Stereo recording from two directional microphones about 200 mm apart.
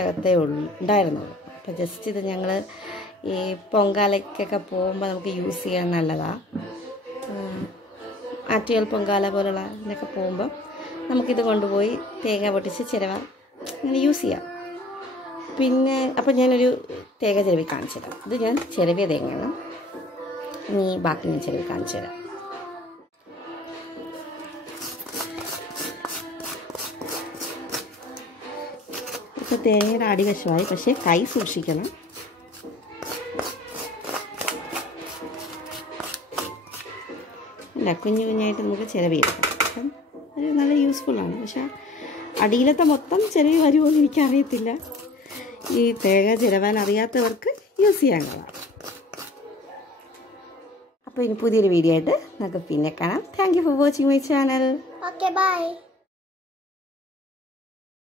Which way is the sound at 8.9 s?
25° left (ahead or behind).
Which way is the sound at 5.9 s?
30° left (ahead or behind).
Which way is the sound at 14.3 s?
30° left (ahead or behind).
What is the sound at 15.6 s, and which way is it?
Speech, 25° left (ahead or behind).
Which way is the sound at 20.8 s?
20° left (ahead or behind).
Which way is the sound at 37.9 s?
40° left (ahead or behind).